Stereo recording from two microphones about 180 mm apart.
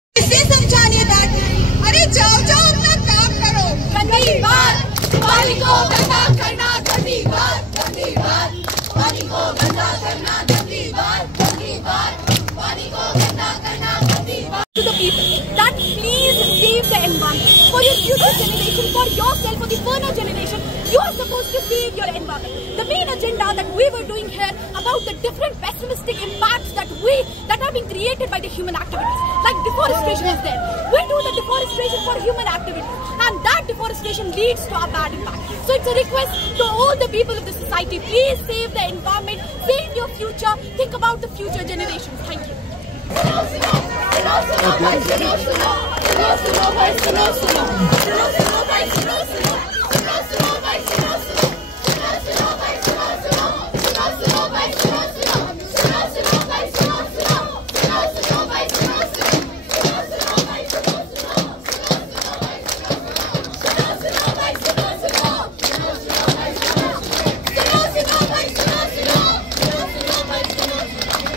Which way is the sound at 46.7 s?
40° right (ahead or behind).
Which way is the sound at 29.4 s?
5° left (ahead or behind).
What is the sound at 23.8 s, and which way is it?
Vehicle, 5° left (ahead or behind).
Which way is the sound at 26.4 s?
5° left (ahead or behind).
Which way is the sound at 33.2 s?
5° left (ahead or behind).